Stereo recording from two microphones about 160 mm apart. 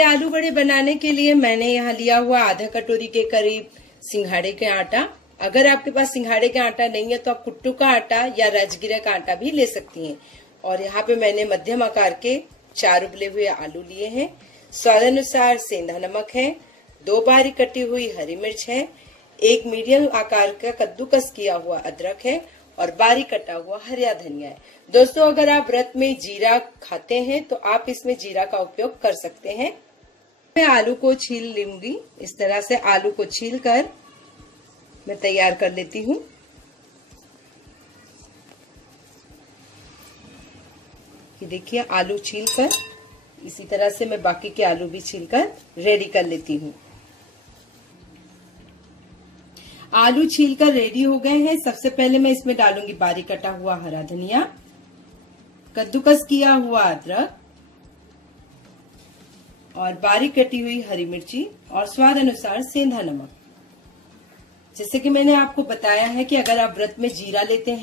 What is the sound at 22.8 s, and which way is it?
Speech, 55° left (ahead or behind).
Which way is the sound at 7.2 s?
50° left (ahead or behind).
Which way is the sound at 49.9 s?
50° left (ahead or behind).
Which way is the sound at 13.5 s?
55° left (ahead or behind).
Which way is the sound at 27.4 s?
50° left (ahead or behind).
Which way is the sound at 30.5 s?
65° left (ahead or behind).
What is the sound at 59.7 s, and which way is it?
Speech, 60° left (ahead or behind).